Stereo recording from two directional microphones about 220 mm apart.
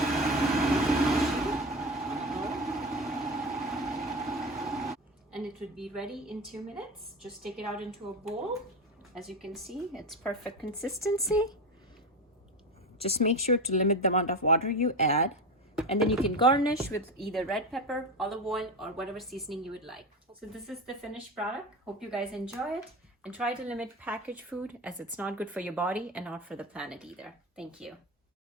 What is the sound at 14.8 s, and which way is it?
Speech, 30° left (ahead or behind).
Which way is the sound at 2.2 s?
Centre (ahead or behind).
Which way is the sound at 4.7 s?
Centre (ahead or behind).